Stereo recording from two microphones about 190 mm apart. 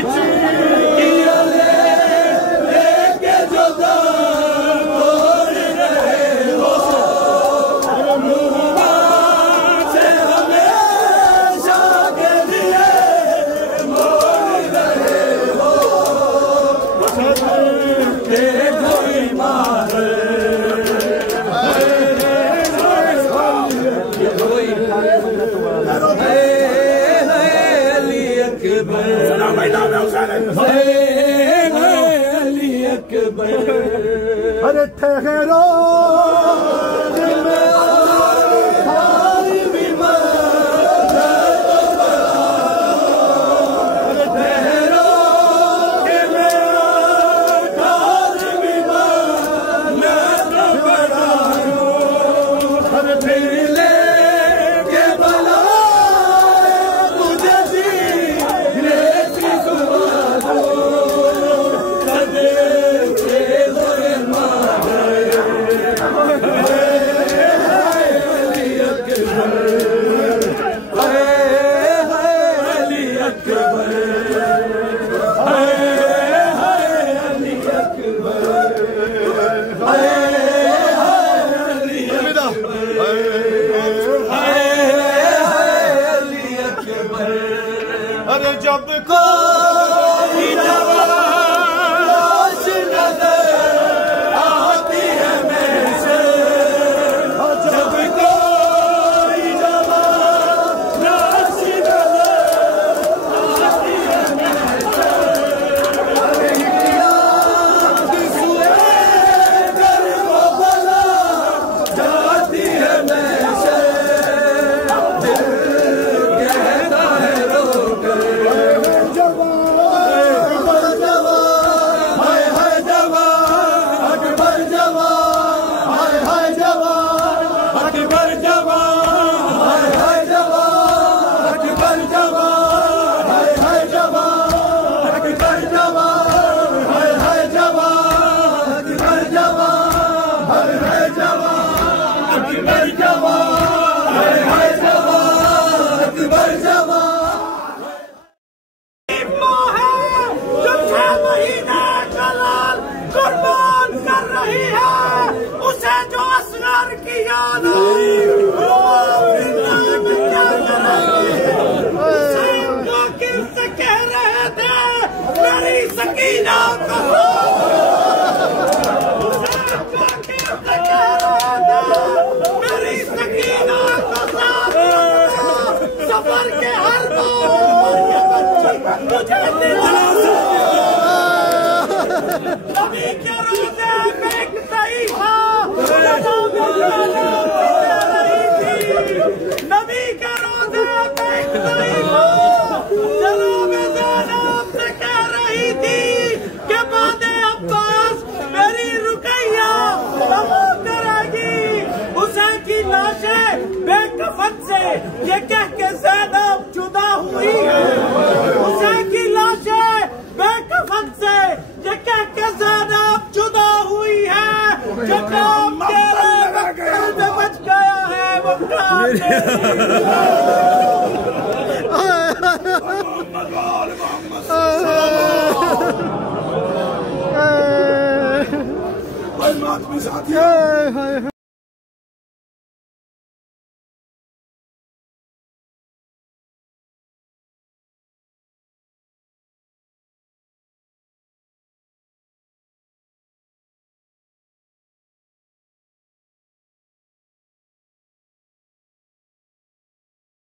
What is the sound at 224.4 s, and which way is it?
Chatter, centre (ahead or behind).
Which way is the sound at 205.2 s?
15° left (ahead or behind).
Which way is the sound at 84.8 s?
25° right (ahead or behind).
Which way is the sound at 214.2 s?
40° left (ahead or behind).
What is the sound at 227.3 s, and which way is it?
Music, 15° right (ahead or behind).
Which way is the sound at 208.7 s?
15° left (ahead or behind).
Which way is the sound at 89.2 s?
25° right (ahead or behind).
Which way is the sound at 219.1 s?
50° left (ahead or behind).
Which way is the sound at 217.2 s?
15° left (ahead or behind).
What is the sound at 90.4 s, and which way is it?
Choir, centre (ahead or behind).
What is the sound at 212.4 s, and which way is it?
Music, 15° left (ahead or behind).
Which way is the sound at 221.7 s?
Centre (ahead or behind).